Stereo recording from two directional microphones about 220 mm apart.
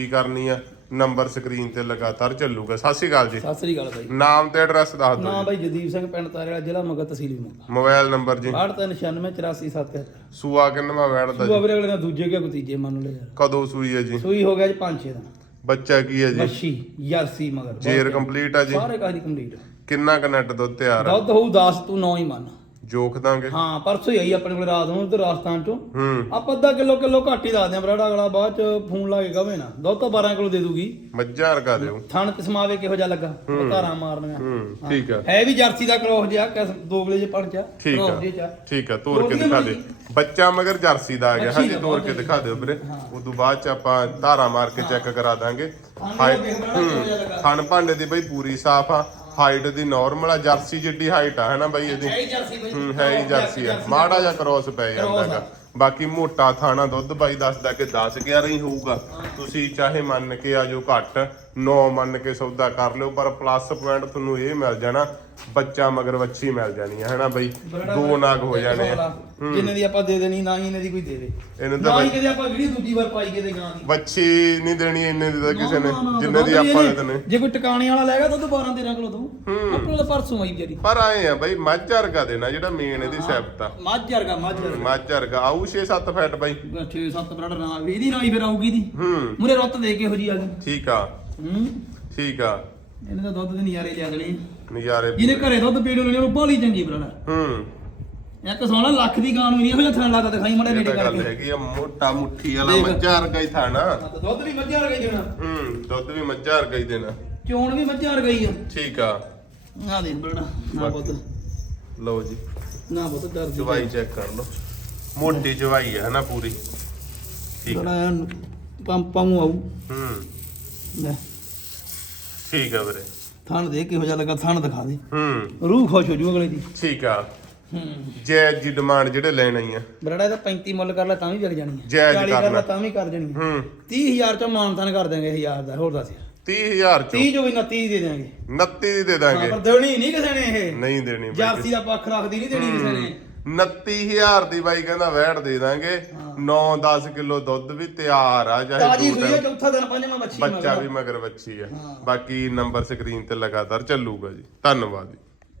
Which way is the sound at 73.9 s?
15° left (ahead or behind).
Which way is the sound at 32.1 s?
Centre (ahead or behind).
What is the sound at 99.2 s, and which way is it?
A man's voice, 40° left (ahead or behind).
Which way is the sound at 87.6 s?
Centre (ahead or behind).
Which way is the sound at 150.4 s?
10° left (ahead or behind).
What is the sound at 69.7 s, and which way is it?
Speech, 30° left (ahead or behind).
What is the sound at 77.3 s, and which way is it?
A man's voice, 45° left (ahead or behind).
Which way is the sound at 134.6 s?
45° left (ahead or behind).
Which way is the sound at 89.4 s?
45° left (ahead or behind).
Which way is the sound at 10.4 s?
20° left (ahead or behind).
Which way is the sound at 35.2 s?
40° left (ahead or behind).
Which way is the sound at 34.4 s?
Centre (ahead or behind).